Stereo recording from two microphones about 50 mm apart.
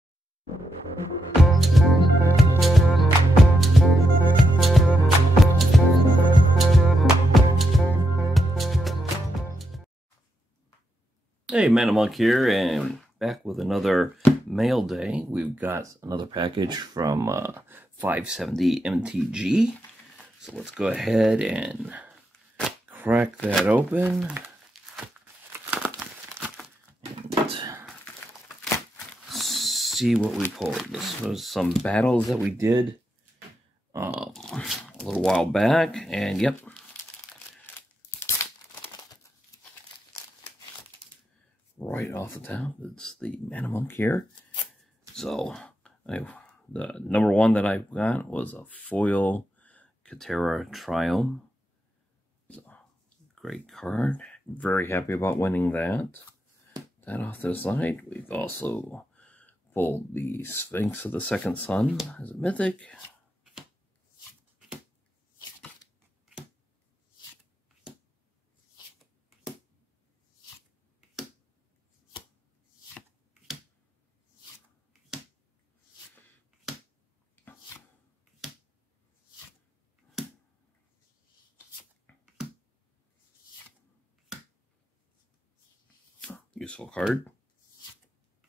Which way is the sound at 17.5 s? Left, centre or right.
Right.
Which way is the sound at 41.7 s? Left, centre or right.
Left.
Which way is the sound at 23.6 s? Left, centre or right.
Right.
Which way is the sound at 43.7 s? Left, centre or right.
Left.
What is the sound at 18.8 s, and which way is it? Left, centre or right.
Speech, centre.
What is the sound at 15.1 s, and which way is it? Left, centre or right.
Speech, right.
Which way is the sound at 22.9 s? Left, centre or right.
Right.